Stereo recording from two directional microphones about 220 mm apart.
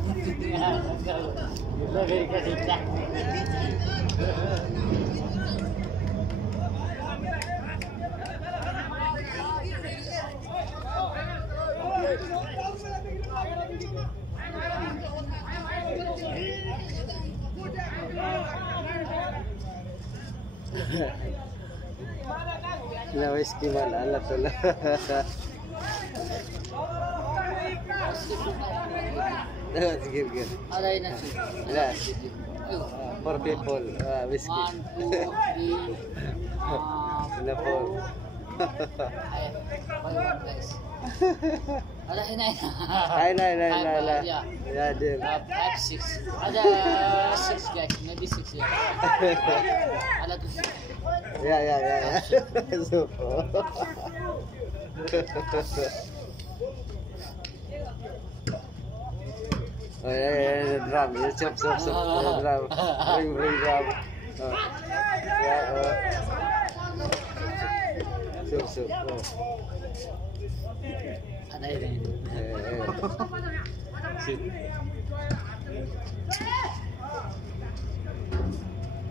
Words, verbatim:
Lebih ke sini. Nawis gimana alat tuh lah. Sige, sige. Ada ini sih. Ada. For people, uh, whiskey. One, two, three. Ada four. Ayo, bye guys. Ada ini. Ini, ini, ini, ini. Ya, deal. Five, six. Ada six guys, maybe six ya. Ada tuh. Ya, ya, ya, ya. Super. Oh ya, ya, ya, drum, ya, siap, siap, siap, ya, drum, bring, bring drum, oh. Ya, oh. Siap, siap, oh. Ada ini, ya, ya, siap.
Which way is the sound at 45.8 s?
15° right (ahead or behind).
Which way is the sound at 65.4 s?
10° left (ahead or behind).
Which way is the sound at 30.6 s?
15° right (ahead or behind).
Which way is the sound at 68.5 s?
10° left (ahead or behind).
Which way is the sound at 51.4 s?
15° left (ahead or behind).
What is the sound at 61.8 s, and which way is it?
Speech, 20° right (ahead or behind).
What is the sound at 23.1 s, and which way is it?
Speech, 15° left (ahead or behind).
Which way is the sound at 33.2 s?
5° left (ahead or behind).